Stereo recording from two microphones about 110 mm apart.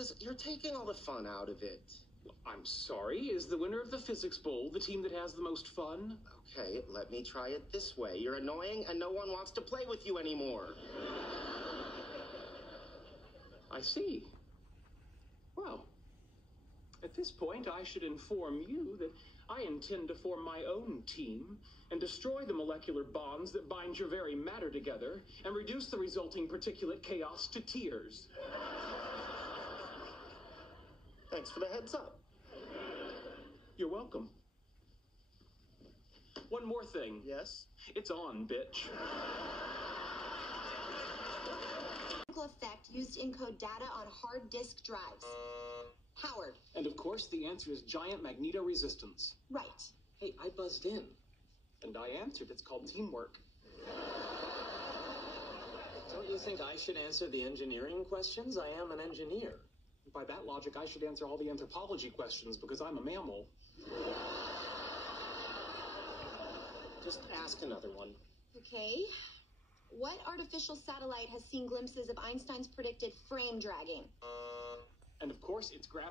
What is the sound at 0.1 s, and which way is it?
Speech, 5° left (ahead or behind).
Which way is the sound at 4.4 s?
5° left (ahead or behind).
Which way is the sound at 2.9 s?
5° left (ahead or behind).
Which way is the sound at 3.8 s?
60° left (ahead or behind).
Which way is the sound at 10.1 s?
10° left (ahead or behind).